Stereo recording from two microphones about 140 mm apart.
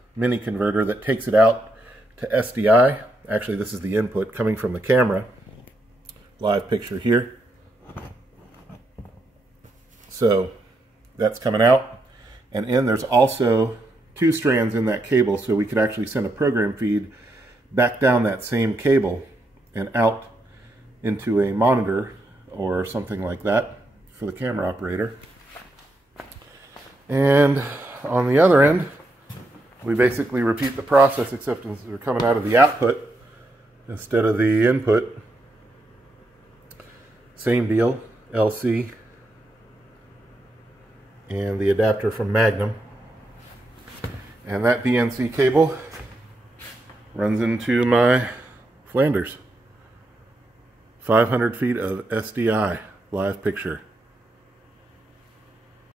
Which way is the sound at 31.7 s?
15° right (ahead or behind).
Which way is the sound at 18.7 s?
15° right (ahead or behind).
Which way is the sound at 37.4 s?
10° right (ahead or behind).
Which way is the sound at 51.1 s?
15° right (ahead or behind).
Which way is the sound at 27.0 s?
15° right (ahead or behind).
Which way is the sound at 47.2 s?
5° right (ahead or behind).